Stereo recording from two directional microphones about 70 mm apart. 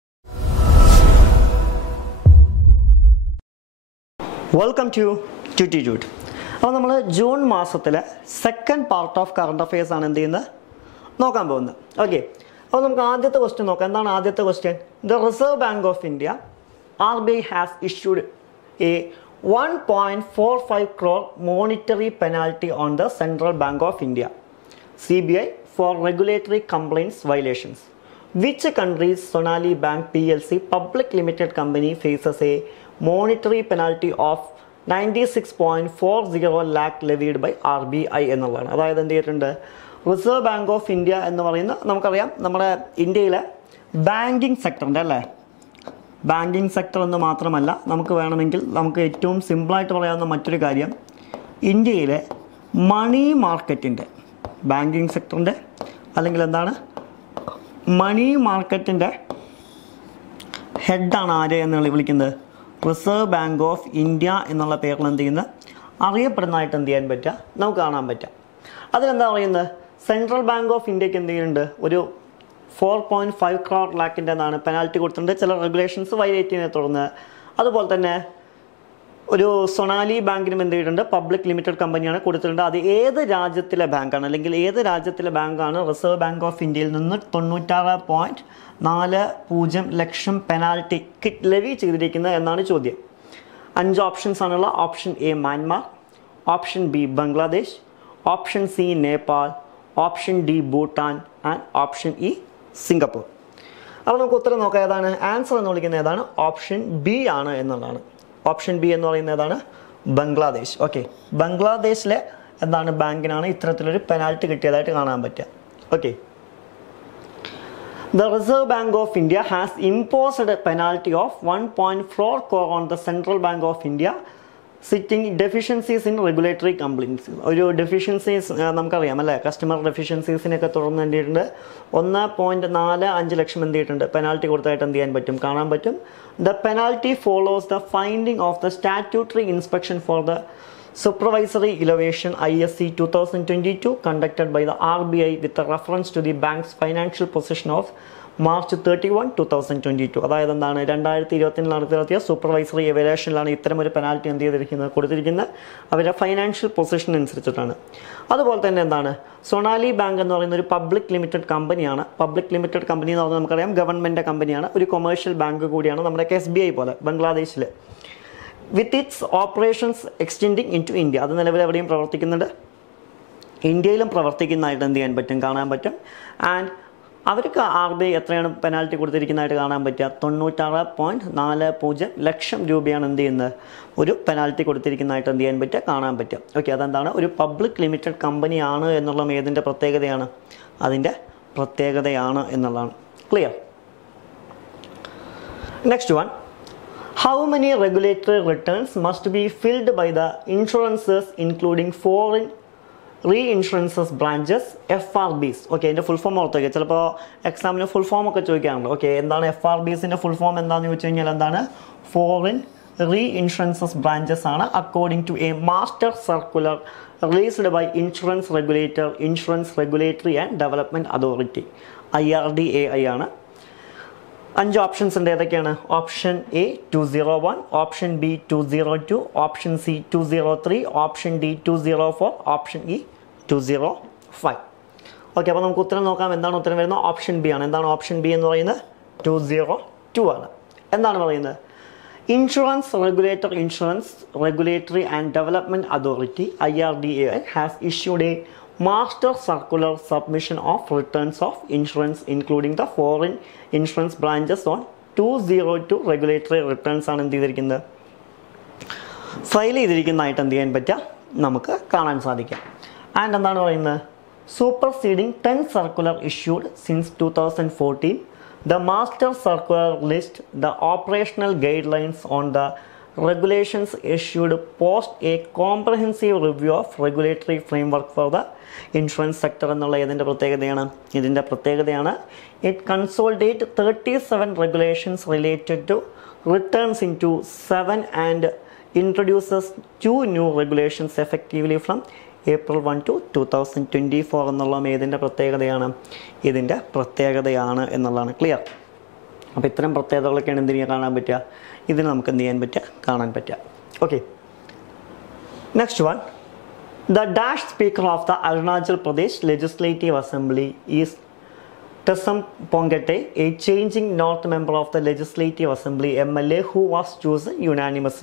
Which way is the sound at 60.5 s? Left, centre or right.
Centre.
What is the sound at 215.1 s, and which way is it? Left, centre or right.
Speech, centre.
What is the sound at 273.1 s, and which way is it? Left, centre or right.
Speech, left.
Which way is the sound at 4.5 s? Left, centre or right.
Centre.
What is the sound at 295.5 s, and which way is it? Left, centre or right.
Speech, left.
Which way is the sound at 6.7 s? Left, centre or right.
Left.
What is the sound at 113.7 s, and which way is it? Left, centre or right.
Speech, left.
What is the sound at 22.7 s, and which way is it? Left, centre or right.
Speech, left.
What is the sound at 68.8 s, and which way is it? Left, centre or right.
Speech, left.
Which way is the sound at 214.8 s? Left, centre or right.
Left.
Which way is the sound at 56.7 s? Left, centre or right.
Left.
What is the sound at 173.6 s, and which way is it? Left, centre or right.
Speech, centre.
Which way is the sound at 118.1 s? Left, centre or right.
Left.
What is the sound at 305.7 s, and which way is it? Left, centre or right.
Speech, left.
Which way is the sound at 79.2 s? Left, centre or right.
Left.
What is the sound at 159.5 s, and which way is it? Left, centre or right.
Speech, centre.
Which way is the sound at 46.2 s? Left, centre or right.
Left.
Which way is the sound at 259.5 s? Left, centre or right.
Left.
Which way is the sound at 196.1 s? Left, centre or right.
Left.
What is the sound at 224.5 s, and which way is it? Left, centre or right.
Speech, left.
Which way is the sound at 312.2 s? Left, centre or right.
Left.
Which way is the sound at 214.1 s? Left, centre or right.
Left.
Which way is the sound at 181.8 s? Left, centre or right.
Centre.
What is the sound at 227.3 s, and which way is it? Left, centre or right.
Speech, left.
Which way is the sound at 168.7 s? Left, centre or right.
Centre.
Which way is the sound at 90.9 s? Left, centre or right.
Centre.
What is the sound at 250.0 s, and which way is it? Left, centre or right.
Speech, left.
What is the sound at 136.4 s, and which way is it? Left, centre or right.
Speech, left.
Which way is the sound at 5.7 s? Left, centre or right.
Centre.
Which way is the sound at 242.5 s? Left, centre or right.
Left.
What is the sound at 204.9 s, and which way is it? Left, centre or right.
Speech, left.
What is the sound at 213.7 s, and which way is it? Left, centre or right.
Speech, left.